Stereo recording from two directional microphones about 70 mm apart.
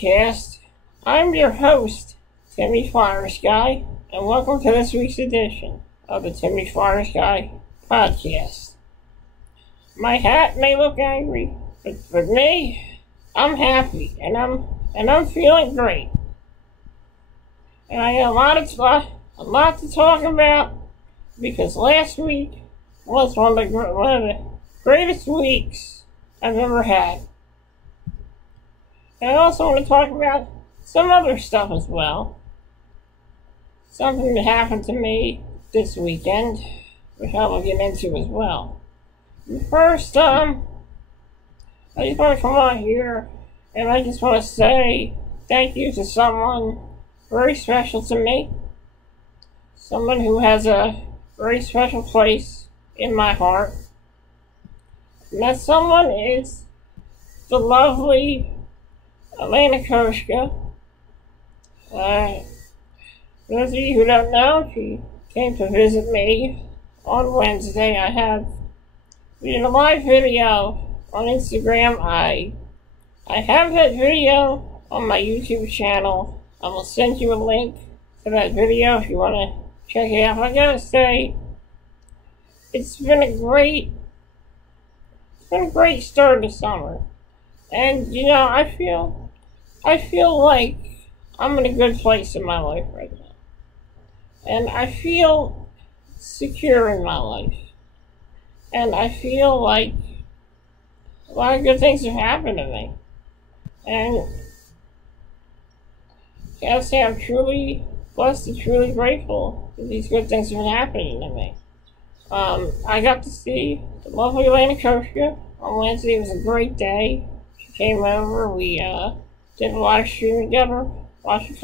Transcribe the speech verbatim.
Cast. I'm your host, Timmy Firesky, and welcome to this week's edition of the Timmy Firesky podcast. My hat may look angry, but with me, I'm happy and I'm and I'm feeling great. And I got a lot of a lot to talk about because last week was one of the one of the greatest weeks I've ever had. And I also want to talk about some other stuff as well. Something that happened to me this weekend, which I will get into as well. First, um, I just want to come on here and I just want to say thank you to someone very special to me. Someone who has a very special place in my heart. And that someone is the lovely Elena Koshka. Uh, for those of you who don't know, she came to visit me on Wednesday. I had, we did a live video on Instagram. I, I have that video on my YouTube channel. I will send you a link to that video if you want to check it out. I gotta say, it's been a great, it's been a great start to summer. And, you know, I feel, I feel like I'm in a good place in my life right now. And I feel secure in my life. And I feel like a lot of good things have happened to me. And I gotta say, I'm truly blessed and truly grateful that these good things have been happening to me. Um, I got to see the lovely Elena Koshka on Wednesday. It was a great day. Came over, we uh, did a live stream together, watched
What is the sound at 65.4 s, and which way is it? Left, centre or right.
Speech, left.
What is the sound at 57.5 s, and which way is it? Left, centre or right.
Speech, left.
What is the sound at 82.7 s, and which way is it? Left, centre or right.
A woman's voice, left.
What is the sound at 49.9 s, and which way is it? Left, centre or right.
Speech, left.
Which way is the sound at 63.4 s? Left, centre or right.
Left.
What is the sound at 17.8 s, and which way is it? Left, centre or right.
Speech, left.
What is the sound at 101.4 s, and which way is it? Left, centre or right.
Speech, left.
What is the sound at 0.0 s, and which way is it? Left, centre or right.
Speech, left.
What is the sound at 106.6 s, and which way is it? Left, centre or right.
Speech, left.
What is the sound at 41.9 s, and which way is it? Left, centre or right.
Speech, left.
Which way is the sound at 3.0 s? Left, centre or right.
Left.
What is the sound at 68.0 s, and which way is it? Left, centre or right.
Speech, left.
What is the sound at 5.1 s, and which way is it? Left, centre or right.
Speech, left.